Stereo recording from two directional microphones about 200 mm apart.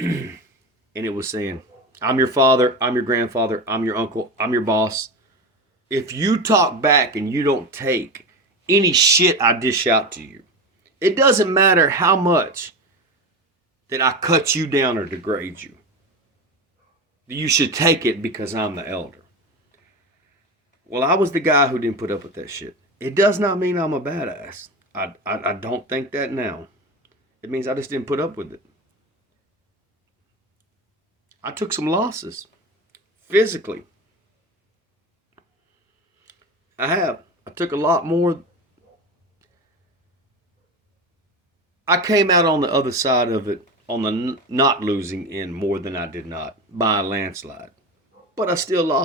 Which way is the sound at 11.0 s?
15° right (ahead or behind).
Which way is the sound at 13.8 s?
15° right (ahead or behind).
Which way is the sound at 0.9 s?
15° right (ahead or behind).